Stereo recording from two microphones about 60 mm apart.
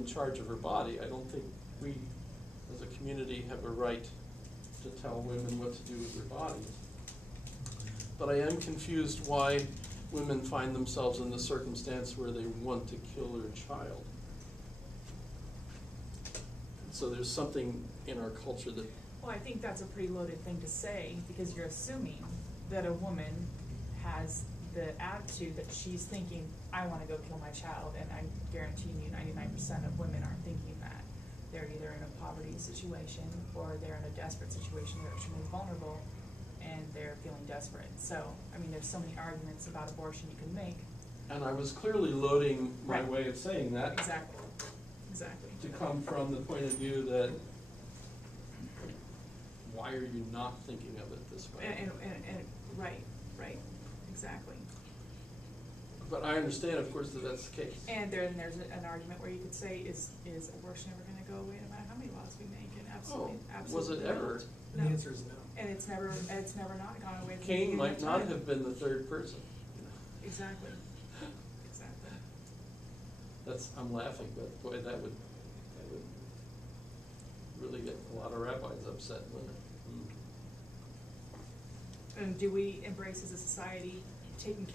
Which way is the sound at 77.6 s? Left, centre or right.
Centre.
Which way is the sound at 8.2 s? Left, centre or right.
Centre.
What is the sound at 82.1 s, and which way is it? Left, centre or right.
A woman's voice, centre.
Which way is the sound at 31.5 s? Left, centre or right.
Left.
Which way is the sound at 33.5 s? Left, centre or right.
Left.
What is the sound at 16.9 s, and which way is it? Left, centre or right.
Speech, centre.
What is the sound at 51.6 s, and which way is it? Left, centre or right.
Speech, centre.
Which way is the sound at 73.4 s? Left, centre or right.
Centre.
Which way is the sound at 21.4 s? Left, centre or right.
Centre.